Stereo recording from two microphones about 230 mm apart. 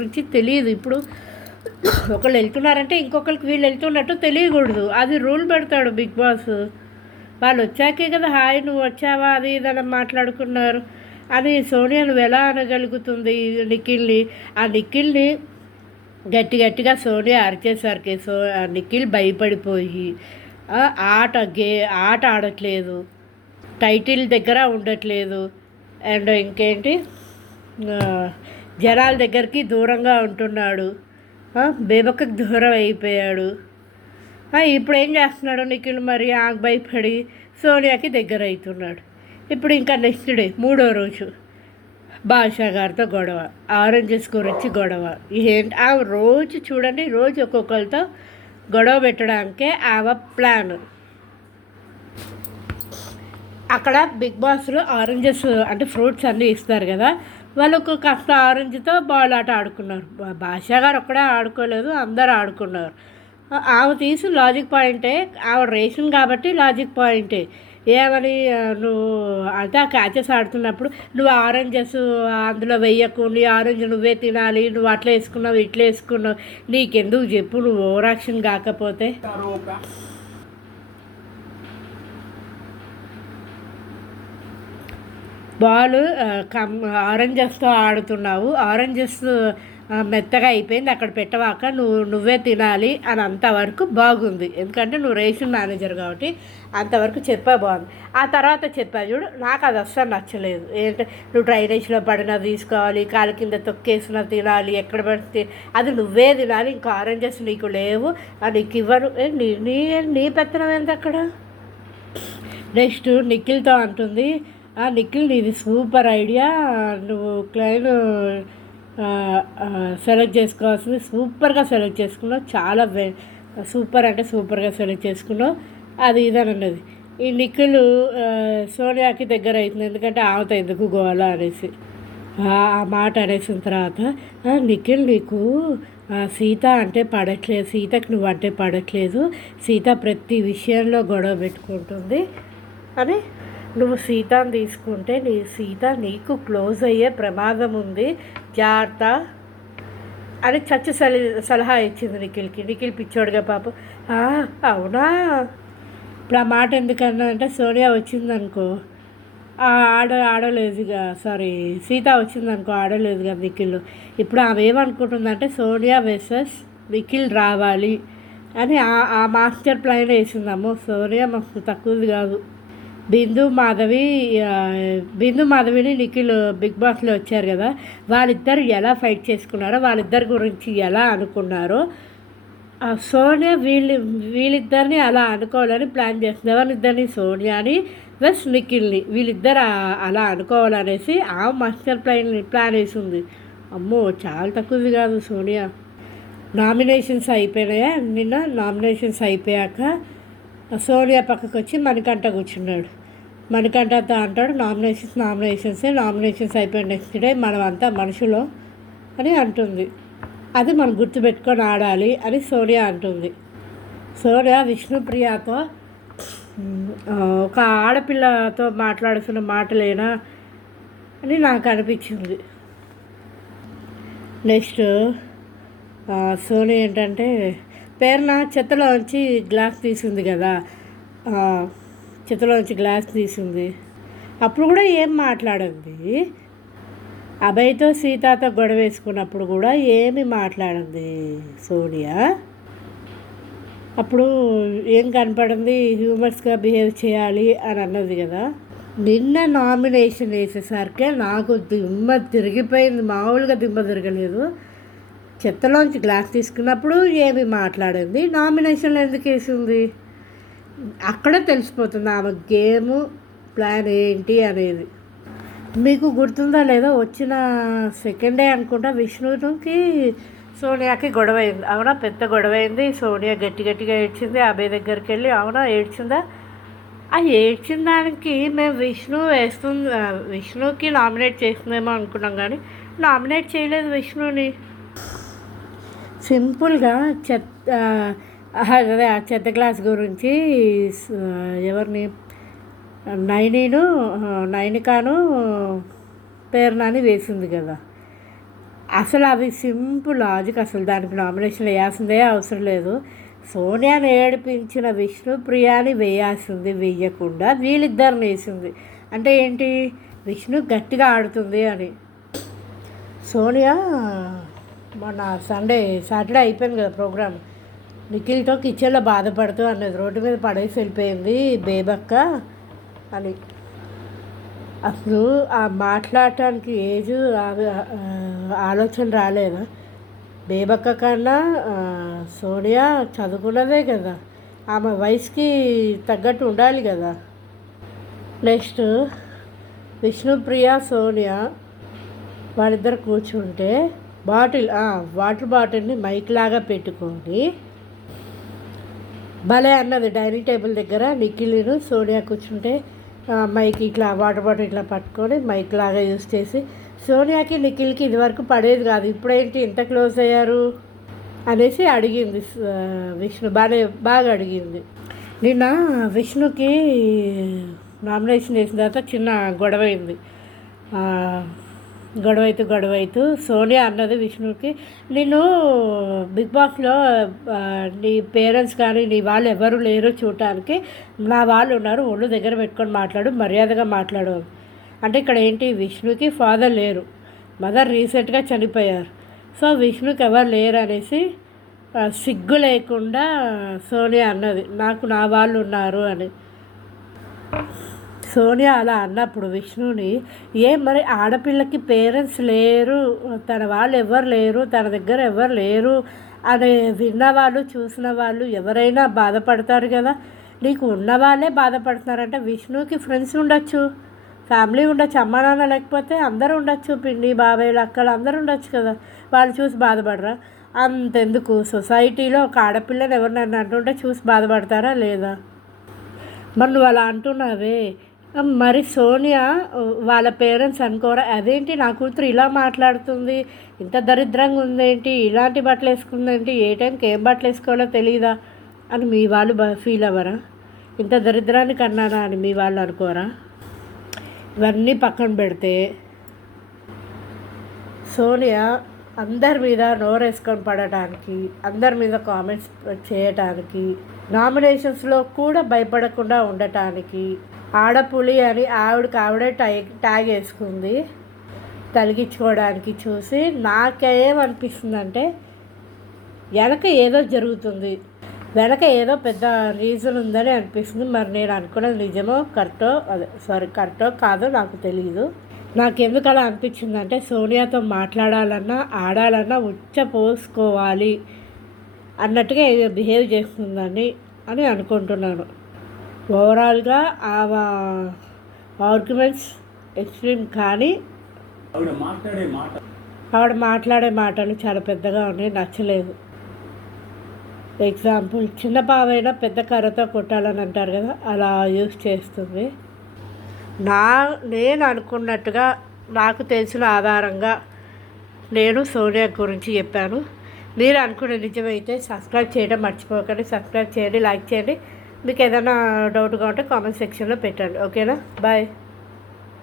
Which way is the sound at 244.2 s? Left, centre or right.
Left.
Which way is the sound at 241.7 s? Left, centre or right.
Left.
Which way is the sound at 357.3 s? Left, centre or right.
Centre.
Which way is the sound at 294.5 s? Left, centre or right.
Centre.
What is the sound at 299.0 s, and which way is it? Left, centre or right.
A woman's voice, centre.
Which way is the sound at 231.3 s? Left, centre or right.
Centre.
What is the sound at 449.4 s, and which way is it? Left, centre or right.
A woman's voice, centre.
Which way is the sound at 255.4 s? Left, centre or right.
Centre.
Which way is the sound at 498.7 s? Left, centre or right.
Centre.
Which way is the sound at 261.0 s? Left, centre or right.
Centre.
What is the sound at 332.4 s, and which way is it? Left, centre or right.
A woman's voice, centre.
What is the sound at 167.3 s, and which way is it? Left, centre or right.
A woman's voice, centre.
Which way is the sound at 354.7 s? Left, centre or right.
Left.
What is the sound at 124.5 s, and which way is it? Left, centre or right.
A woman's voice, left.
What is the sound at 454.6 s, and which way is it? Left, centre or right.
A woman's voice, centre.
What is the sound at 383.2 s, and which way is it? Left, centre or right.
Speech, centre.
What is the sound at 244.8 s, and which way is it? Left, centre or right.
A woman's voice, centre.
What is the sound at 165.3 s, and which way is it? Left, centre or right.
A woman's voice, centre.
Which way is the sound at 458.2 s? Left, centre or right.
Centre.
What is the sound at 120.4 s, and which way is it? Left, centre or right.
A woman's voice, centre.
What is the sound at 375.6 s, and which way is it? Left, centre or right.
Speech, left.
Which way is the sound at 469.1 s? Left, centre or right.
Left.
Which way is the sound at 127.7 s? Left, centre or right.
Left.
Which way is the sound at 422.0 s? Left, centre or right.
Centre.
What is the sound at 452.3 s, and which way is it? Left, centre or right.
A woman's voice, left.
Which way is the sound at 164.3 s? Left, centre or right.
Centre.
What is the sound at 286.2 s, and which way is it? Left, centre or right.
A woman's voice, centre.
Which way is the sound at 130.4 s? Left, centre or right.
Left.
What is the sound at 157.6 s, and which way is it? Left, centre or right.
A woman's voice, centre.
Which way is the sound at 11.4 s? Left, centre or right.
Centre.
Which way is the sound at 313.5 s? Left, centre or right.
Centre.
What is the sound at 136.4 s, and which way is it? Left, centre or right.
A woman's voice, centre.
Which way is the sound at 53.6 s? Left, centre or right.
Centre.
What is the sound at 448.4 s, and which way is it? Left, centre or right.
Speech, centre.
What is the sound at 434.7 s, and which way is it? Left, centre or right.
A woman's voice, left.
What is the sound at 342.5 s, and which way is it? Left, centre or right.
Speech, left.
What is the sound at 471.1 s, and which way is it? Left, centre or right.
Speech, left.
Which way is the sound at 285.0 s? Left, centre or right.
Centre.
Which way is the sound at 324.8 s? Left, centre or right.
Centre.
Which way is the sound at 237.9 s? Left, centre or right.
Centre.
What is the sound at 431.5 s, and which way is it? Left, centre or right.
A woman's voice, centre.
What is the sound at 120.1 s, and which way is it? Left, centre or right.
A woman's voice, left.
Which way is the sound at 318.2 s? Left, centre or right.
Centre.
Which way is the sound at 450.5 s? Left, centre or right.
Left.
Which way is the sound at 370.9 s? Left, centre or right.
Left.